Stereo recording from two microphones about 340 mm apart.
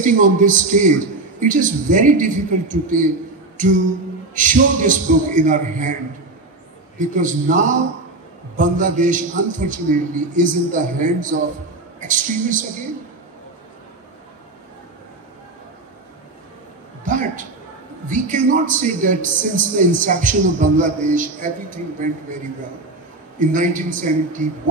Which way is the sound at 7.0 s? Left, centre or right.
Right.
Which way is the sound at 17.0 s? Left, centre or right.
Right.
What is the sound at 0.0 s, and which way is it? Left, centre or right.
A man's voice, right.